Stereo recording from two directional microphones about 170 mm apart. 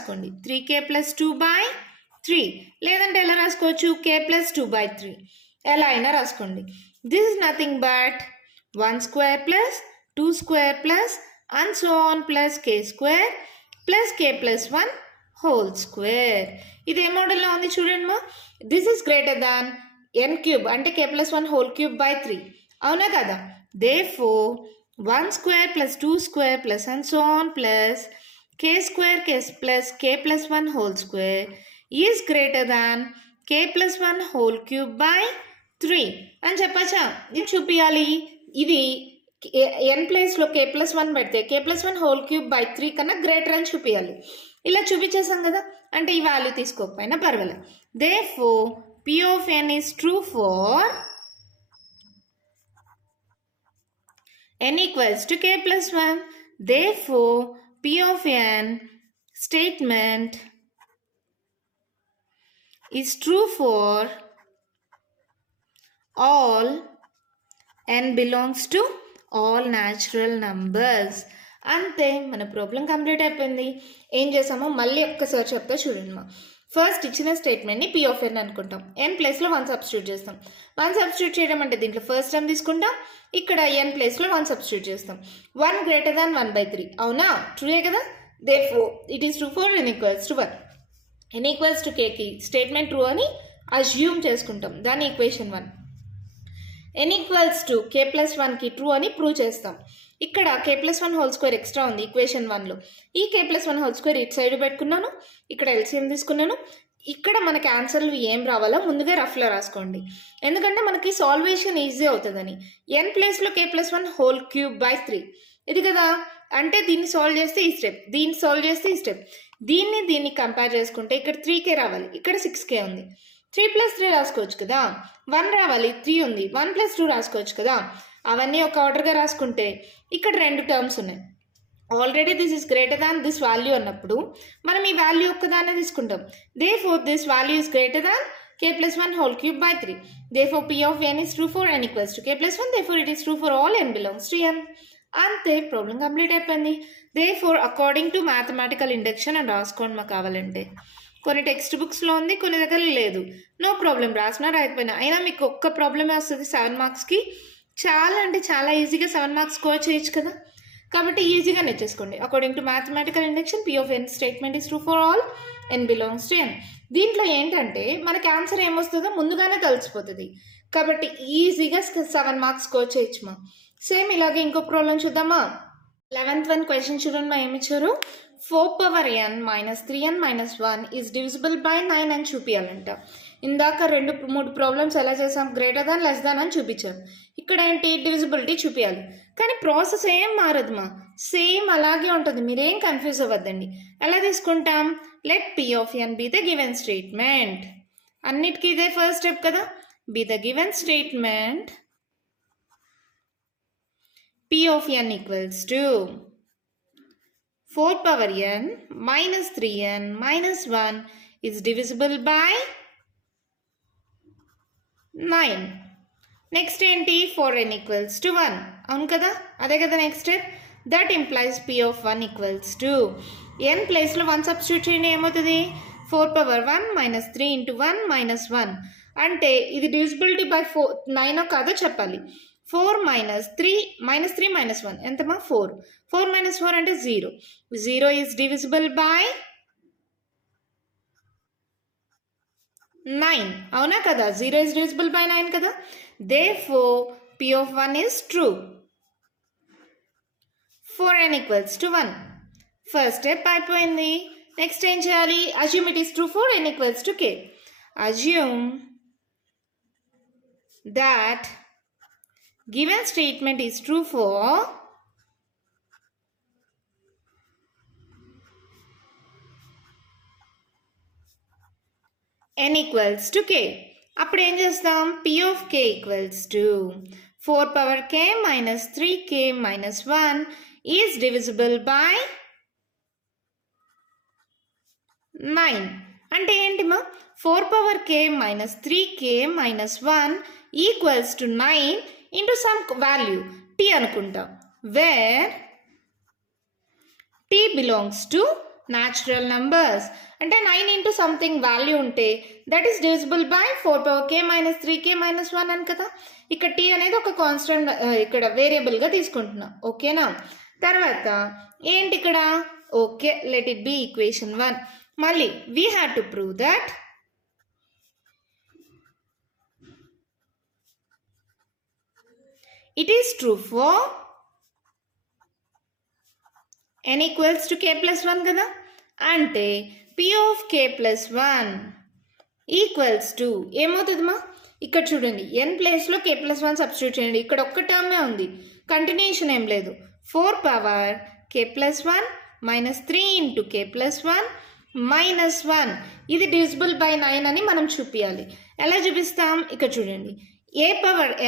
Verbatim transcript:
రాసుకోండి three K plus two by three, లేదంటే ఎలా రాసుకోవచ్చు కే ప్లస్ టూ బై త్రీ, ఎలా అయినా రాసుకోండి. This is nothing but one square plus two square plus and so on plus k square plus K plus one whole square. ఇది ఏ మోడల్లో ఉంది చూడండి మా. This is greater than n cube అంటే కే plus one whole cube by three, అవునా కదా. Therefore one square plus two square plus and so on plus k square K plus K plus one whole square is greater than K plus one whole cube by three అని చెప్పచ్చా. ఇది చూపించాలి. ఇది ఎన్ ప్లేస్లో కే plus one పెడితే కే plus one whole cube by three కన్నా greater అని చూపించాలి. ఇలా చూపించేసాం కదా, అంటే ఈ వాల్యూ తీసుకోకపోయినా పర్వాలేదు. Therefore P of n is true for n equals to k plus one. Therefore, P of n statement is true for all n belongs to all natural numbers. అంతే, మన ప్రాబ్లం కంప్లీట్ అయిపోయింది. ఏం చేసామో మళ్ళీ ఒక్కసారి చెప్తా చూడండి మా. ఫస్ట్ ఇచ్చిన స్టేట్మెంట్ని పీ ఆఫ్ ఎన్ అనుకుంటాం. ఎన్ ప్లేస్లో వన్ సబ్స్టిట్యూట్ చేస్తాం. వన్ సబ్స్టిట్యూట్ చేయడం అంటే దీంట్లో ఫస్ట్ టర్మ్ తీసుకుంటాం, ఇక్కడ ఎన్ ప్లేస్లో వన్ సబ్స్టిట్యూట్ చేస్తాం. One greater than one by three, అవునా, ట్రూయే కదా. Therefore it is true for N equals to one. N equals to కేకి statement true అని అజ్యూమ్ చేసుకుంటాం, దాని equation one. N equals to K plus వన్కి ట్రూ అని prove చేస్తాం. ఇక్కడ కే plus one whole square extra ఉంది ఈక్వేషన్ వన్లో. ఈ కే ప్లస్ వన్ హోల్ స్క్వేర్ ఇటు సైడ్ పెట్టుకున్నాను, ఇక్కడ ఎల్సిఎం తీసుకున్నాను. ఇక్కడ మనకి ఆన్సర్లు ఏం రావాలో ముందుగా రఫ్లో రాసుకోండి, ఎందుకంటే మనకి సాల్వేషన్ ఈజీ అవుతుందని. ఎన్ ప్లేస్లో కే plus one whole cube by three ఇది కదా, అంటే దీన్ని సాల్వ్ చేస్తే ఈ స్టెప్, దీన్ని సాల్వ్ చేస్తే ఈ స్టెప్, దీన్ని దీన్ని కంపేర్ చేసుకుంటే ఇక్కడ త్రీ కే రావాలి, ఇక్కడ సిక్స్ కే ఉంది. త్రీ ప్లస్ త్రీ రాసుకోవచ్చు కదా, వన్ రావాలి, త్రీ ఉంది, వన్ ప్లస్ టూ రాసుకోవచ్చు కదా. అవన్నీ ఒక ఆర్డర్గా రాసుకుంటే ఇక్కడ రెండు టర్మ్స్ ఉన్నాయి. Already this is greater than this value అన్నప్పుడు మనం ఈ వాల్యూ ఒక్కదాన్నే తీసుకుంటాం. Therefore this value is greater than K plus one whole cube by three. Therefore P of N is true for N equals to K plus one. Therefore it is true for all n belongs to ఎన్. అంతే, problem complete అయిపోయింది. Therefore according to mathematical induction అని రాసుకోండి మాకు కావాలంటే. కొన్ని text బుక్స్లో ఉంది, కొన్ని దగ్గర లేదు. నో ప్రాబ్లం, రాసినా రాయకపోయినా. అయినా మీకు ఒక్క ప్రాబ్లమే వస్తుంది సెవెన్ మార్క్స్కి. చాలా అంటే చాలా ఈజీగా సెవెన్ మార్క్స్ స్కోర్ చేయొచ్చు కదా, కాబట్టి ఈజీగా నేర్చేసుకోండి. According to mathematical induction P of N statement is true for all n belongs to ఎన్. దీంట్లో ఏంటంటే మనకి ఆన్సర్ ఏమొస్తుందో ముందుగానే తెలిసిపోతుంది, కాబట్టి ఈజీగా సెవెన్ మార్క్స్ స్కోర్ చేయొచ్చు మా. సేమ్ ఇలాగే ఇంకో ప్రాబ్లం చూద్దామా. లెవెన్త్ వన్ క్వశ్చన్ చూడండి మా. ఏమి ఇచ్చారు, four power N minus three N minus one is divisible by nine అని చూపించాలంట. ఇందాక రెండు మూడు ప్రాబ్లమ్స్ ఎలా చేసాం, గ్రేటర్ దాన్ లెస్ దాన్ అని చూపించాం. ఇక్కడ ఏంటి, డివిజిబిలిటీ చూపించాలి. కానీ ప్రాసెస్ ఏం మారదు మా, సేమ్ అలాగే ఉంటుంది, మీరేం కన్ఫ్యూజ్ అవ్వద్దండి. ఎలా తీసుకుంటాం, let P of N be the given statement. అన్నిటికీ ఇదే ఫస్ట్ స్టెప్ కదా, be the given statement P of N equals to four power n minus three n minus one is divisible by nine. Next enti four n equals to one. Avunu kada, ade kada next step. That implies p of one equals to n place lo one substitute cheyandi em avutadi four power one minus three into one minus one. Ante idi divisibility by four nine kada cheppali. four minus three minus three minus one entama four. four minus four ante zero. zero is divisible by nine. avuna kada, zero is divisible by nine kada. Therefore p of one is true. four n equals to one. First step అయిపోయింది. Next ఏం చేయాలి, assume it is true for n equals to k. Assume that given statement is true for n equals to k. అప్పుడు ఏం చేస్తాం, p of k equals to four power k minus three k minus one is divisible by nine. అంటే ఏంటి మా, four power k minus three k minus one equals to nine into some value t anukunta, where t belongs to natural numbers. అంటే nine into something value ఉంటే that is divisible by four power k minus three k minus one అని కదా. ఇక్కడ t అనేది ఒక constant, ఇక్కడ variable గా తీసుకుంటున్నాం, ఓకేనా. తర్వాత ఏంటి ఇక్కడ, okay let it be equation one. మళ్ళీ we had to prove that it is true for n equals to k plus one కదా. అంటే p of k plus one equals to ఏమవుతుంది మా, ఇక్కడ చూడండి n ప్లేస్లో k plus one సబ్స్టిట్యూట్ చేయండి. ఇక్కడ ఒక్క టర్మే ఉంది, కంటిన్యూషన్ ఏం లేదు. four power k plus one minus three into k plus one minus one, ఇది డివిజిబుల్ బై నైన్ అని మనం చూపించాలి. ఎలా చూపిస్తాం, ఇక్కడ చూడండి, a పవర్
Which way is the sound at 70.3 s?
50° right (ahead or behind).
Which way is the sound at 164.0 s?
35° right (ahead or behind).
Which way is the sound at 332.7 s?
45° right (ahead or behind).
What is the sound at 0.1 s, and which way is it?
A woman's voice, 45° right (ahead or behind).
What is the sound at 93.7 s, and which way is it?
A woman's voice, 30° right (ahead or behind).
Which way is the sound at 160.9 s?
35° right (ahead or behind).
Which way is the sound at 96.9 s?
35° right (ahead or behind).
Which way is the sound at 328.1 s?
40° right (ahead or behind).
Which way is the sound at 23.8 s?
45° right (ahead or behind).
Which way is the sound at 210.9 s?
40° right (ahead or behind).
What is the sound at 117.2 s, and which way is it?
A woman's voice, 40° right (ahead or behind).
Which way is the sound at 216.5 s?
40° right (ahead or behind).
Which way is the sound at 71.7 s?
35° right (ahead or behind).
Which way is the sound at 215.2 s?
40° right (ahead or behind).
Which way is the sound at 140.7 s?
35° right (ahead or behind).